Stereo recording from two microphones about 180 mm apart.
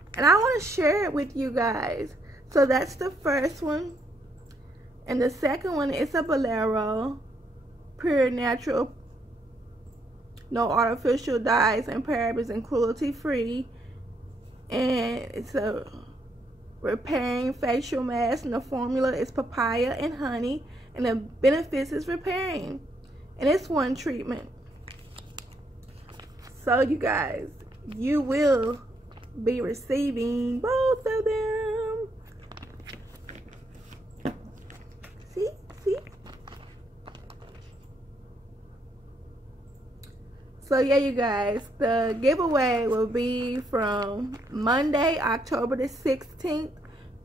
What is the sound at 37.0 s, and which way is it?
Typing, 30° right (ahead or behind).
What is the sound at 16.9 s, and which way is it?
A woman's voice, centre (ahead or behind).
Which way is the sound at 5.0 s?
20° right (ahead or behind).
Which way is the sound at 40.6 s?
20° right (ahead or behind).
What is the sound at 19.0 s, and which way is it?
A woman's voice, centre (ahead or behind).